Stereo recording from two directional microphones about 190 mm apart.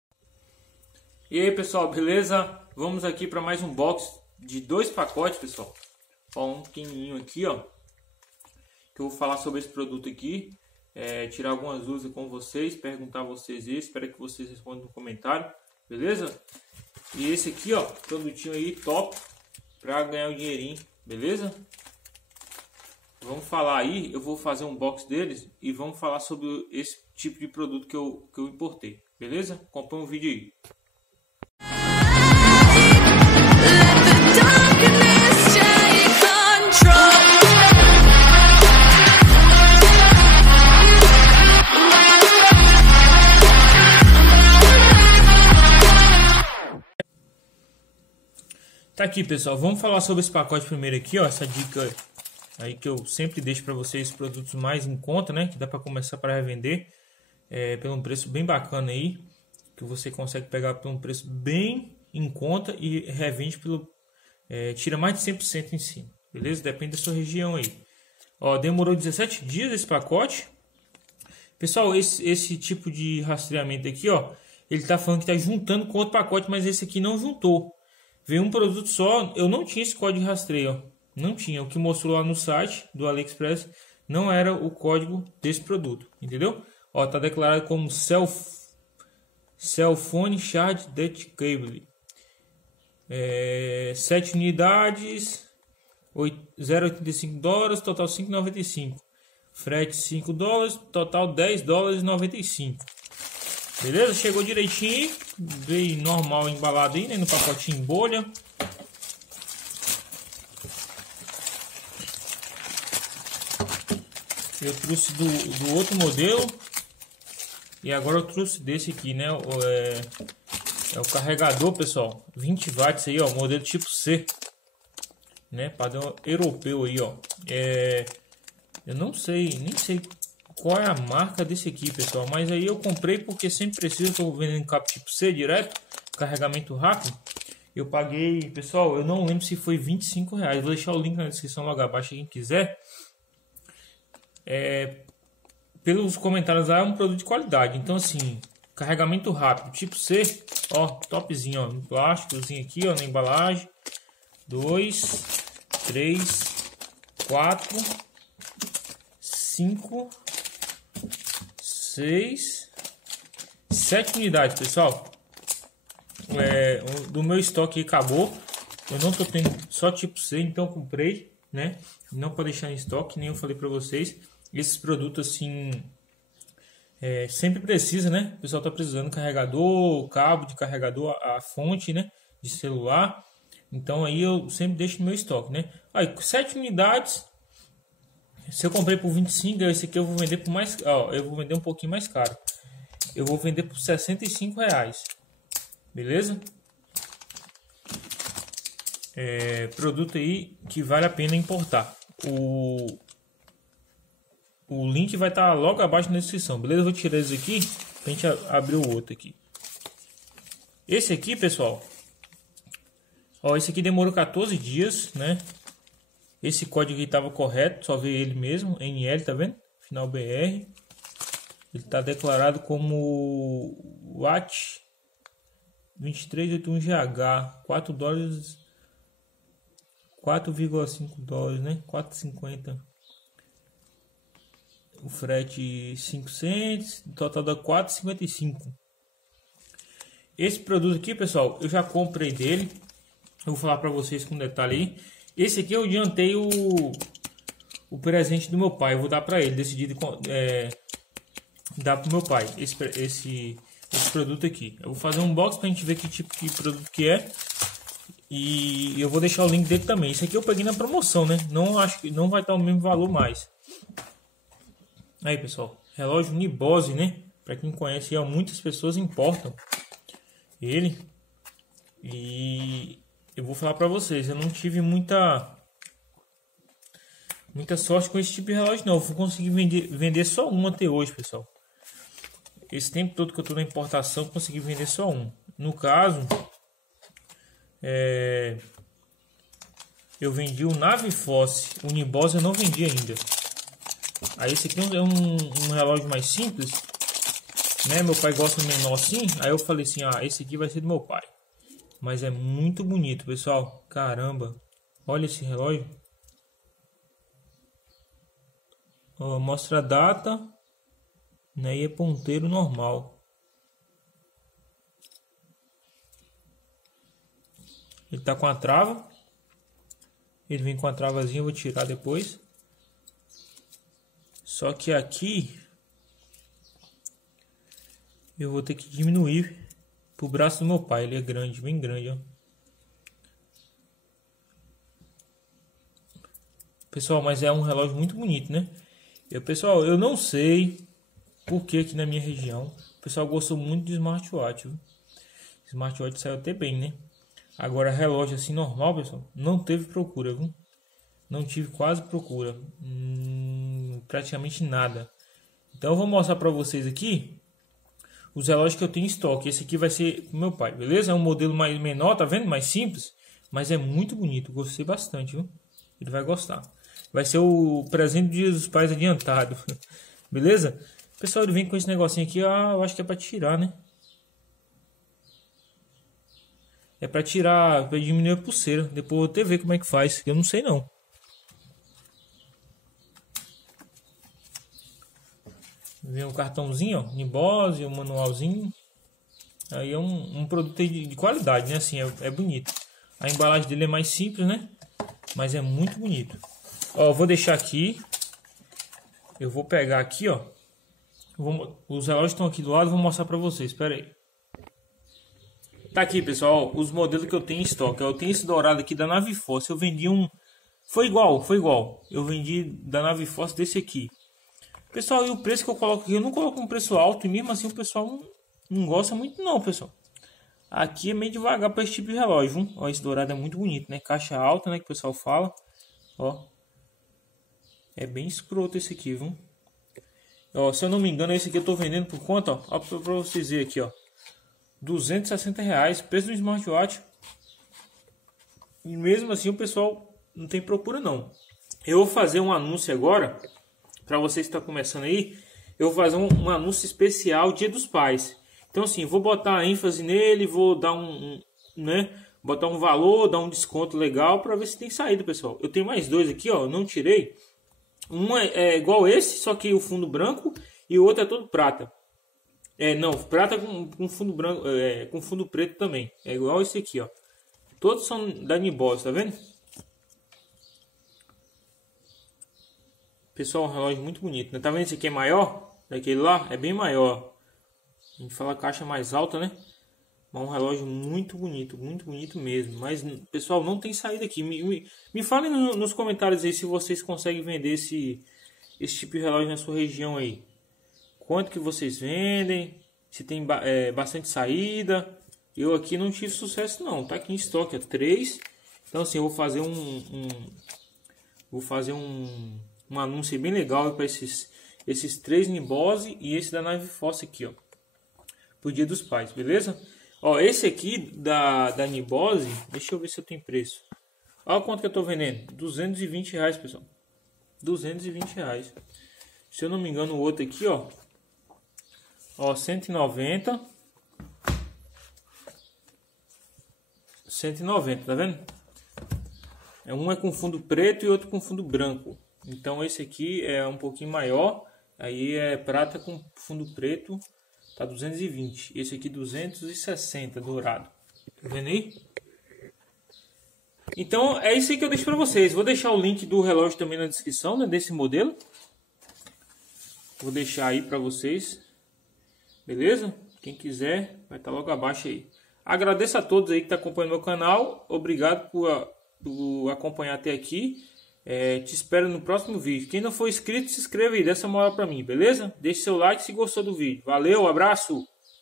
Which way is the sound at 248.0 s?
40° left (ahead or behind).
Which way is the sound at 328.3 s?
55° left (ahead or behind).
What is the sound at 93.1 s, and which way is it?
Speech, 35° left (ahead or behind).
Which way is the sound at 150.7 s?
40° left (ahead or behind).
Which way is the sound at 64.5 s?
55° left (ahead or behind).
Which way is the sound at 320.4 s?
25° left (ahead or behind).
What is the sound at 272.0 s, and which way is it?
Speech, 30° left (ahead or behind).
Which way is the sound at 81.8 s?
80° left.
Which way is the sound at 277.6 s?
60° left (ahead or behind).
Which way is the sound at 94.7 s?
35° left (ahead or behind).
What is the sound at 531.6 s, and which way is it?
Speech, 10° left (ahead or behind).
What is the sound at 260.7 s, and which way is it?
A man's voice, 35° left (ahead or behind).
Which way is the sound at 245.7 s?
40° left (ahead or behind).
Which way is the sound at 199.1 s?
65° left (ahead or behind).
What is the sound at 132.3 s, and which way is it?
Speech, 40° left (ahead or behind).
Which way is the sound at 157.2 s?
35° left (ahead or behind).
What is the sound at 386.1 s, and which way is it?
Speech, 50° left (ahead or behind).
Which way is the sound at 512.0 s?
35° left (ahead or behind).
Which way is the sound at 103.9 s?
40° left (ahead or behind).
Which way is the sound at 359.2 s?
50° left (ahead or behind).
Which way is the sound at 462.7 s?
5° left (ahead or behind).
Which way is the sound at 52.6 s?
45° left (ahead or behind).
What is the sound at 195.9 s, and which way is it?
Speech, 40° left (ahead or behind).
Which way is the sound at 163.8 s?
55° left (ahead or behind).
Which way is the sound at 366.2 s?
50° left (ahead or behind).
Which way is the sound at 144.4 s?
50° left (ahead or behind).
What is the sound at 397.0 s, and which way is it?
Speech, 55° left (ahead or behind).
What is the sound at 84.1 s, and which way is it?
Speech, 40° left (ahead or behind).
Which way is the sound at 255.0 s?
40° left (ahead or behind).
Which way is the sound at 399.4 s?
55° left (ahead or behind).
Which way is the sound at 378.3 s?
55° left (ahead or behind).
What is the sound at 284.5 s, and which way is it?
Speech, 45° left (ahead or behind).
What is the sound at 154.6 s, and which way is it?
Speech, 45° left (ahead or behind).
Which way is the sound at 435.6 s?
10° left (ahead or behind).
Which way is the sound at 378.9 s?
60° left (ahead or behind).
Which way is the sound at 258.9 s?
55° left (ahead or behind).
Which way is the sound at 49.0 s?
35° left (ahead or behind).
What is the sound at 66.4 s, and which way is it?
Speech, 50° left (ahead or behind).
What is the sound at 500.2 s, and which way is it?
Speech, 40° left (ahead or behind).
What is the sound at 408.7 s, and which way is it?
Speech, centre (ahead or behind).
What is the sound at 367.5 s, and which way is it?
A man's voice, 40° left (ahead or behind).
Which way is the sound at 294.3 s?
35° left (ahead or behind).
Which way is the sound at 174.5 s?
30° left (ahead or behind).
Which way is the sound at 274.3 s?
50° left (ahead or behind).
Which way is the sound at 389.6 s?
30° left (ahead or behind).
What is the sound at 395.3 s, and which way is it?
Speech, 40° left (ahead or behind).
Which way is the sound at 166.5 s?
40° left (ahead or behind).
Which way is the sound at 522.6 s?
5° left (ahead or behind).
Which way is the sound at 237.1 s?
25° left (ahead or behind).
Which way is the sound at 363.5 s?
40° left (ahead or behind).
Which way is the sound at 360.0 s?
30° left (ahead or behind).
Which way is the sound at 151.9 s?
60° left (ahead or behind).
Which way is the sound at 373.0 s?
55° left (ahead or behind).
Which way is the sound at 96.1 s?
40° left (ahead or behind).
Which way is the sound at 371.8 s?
40° left (ahead or behind).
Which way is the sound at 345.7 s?
35° left (ahead or behind).